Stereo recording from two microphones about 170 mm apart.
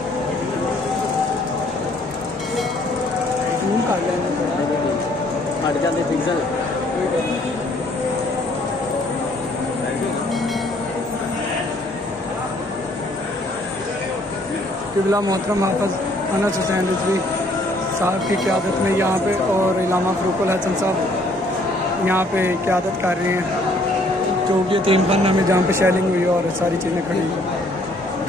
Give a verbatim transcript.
Zoom कर लेना हट जाते पिक्सल किबला मोहतरम हाफिज अनस हुसैन रिजवी साहब की क़यादत में यहाँ पे और इलामा फ़रूकुल हसन साहब यहाँ पे क़यादत कर रहे हैं जो कि यतीम खाना में जहाँ पे शेलिंग हुई और सारी चीज़ें खड़ी हैं।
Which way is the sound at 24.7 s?
35° right (ahead or behind).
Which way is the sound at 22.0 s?
10° right (ahead or behind).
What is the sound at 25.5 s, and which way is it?
Speech, 15° right (ahead or behind).